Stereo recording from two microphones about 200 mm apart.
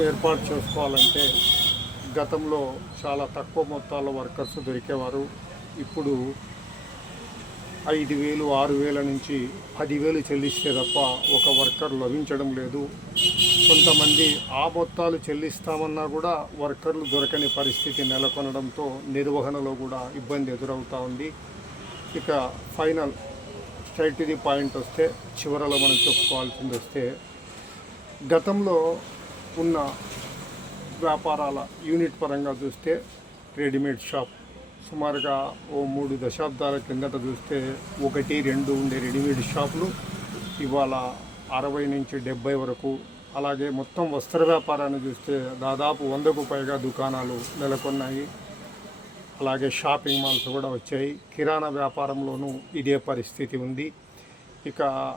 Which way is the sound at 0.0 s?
5° right (ahead or behind).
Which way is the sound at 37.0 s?
5° right (ahead or behind).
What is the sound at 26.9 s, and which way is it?
Speech, 5° right (ahead or behind).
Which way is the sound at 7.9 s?
5° right (ahead or behind).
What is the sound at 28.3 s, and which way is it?
Speech, 5° right (ahead or behind).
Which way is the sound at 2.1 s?
5° right (ahead or behind).